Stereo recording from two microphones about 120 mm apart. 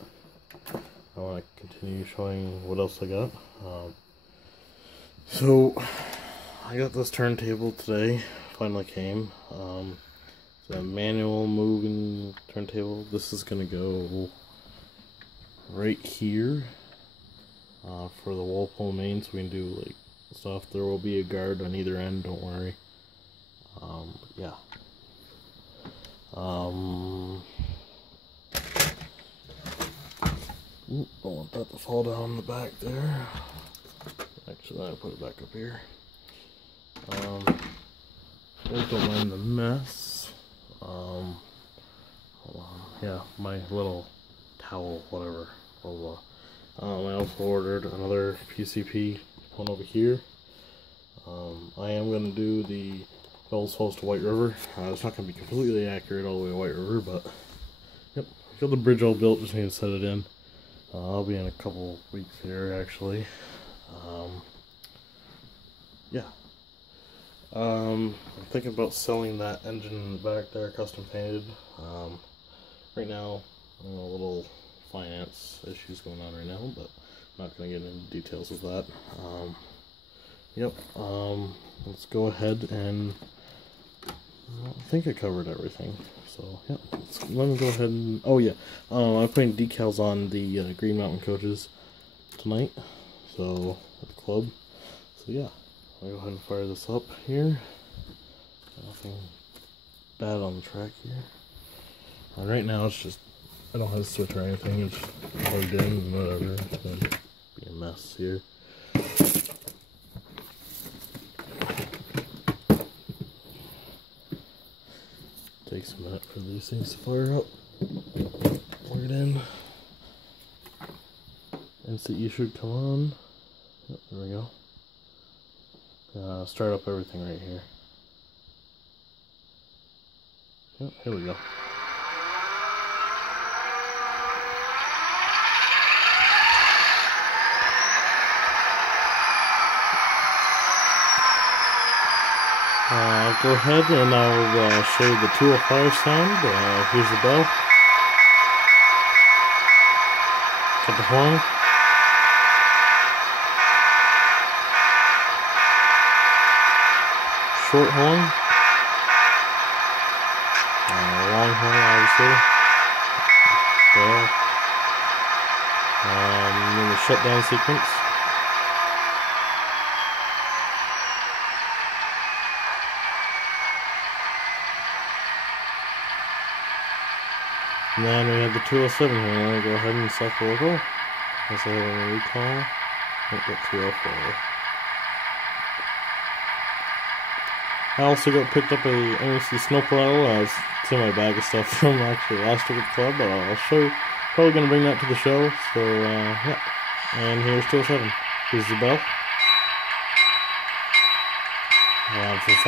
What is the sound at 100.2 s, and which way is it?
Speech, 20° left (ahead or behind).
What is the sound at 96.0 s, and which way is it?
Speech, 20° left (ahead or behind).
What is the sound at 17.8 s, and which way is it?
Speech, 10° left (ahead or behind).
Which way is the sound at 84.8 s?
25° left (ahead or behind).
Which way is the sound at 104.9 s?
10° left (ahead or behind).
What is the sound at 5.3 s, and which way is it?
Speech, 10° left (ahead or behind).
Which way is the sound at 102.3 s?
60° left (ahead or behind).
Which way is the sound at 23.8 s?
5° right (ahead or behind).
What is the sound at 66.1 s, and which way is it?
Speech, 5° left (ahead or behind).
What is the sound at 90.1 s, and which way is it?
Speech, 25° left (ahead or behind).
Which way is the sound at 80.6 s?
30° left (ahead or behind).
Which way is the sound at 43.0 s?
25° left (ahead or behind).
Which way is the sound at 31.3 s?
10° left (ahead or behind).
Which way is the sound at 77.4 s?
25° left (ahead or behind).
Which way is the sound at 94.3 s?
30° left (ahead or behind).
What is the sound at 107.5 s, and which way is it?
Speech, 40° left (ahead or behind).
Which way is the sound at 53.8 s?
Centre (ahead or behind).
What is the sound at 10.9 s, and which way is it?
Speech, 10° left (ahead or behind).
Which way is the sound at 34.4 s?
15° left (ahead or behind).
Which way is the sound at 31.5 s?
Centre (ahead or behind).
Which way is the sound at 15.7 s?
20° left (ahead or behind).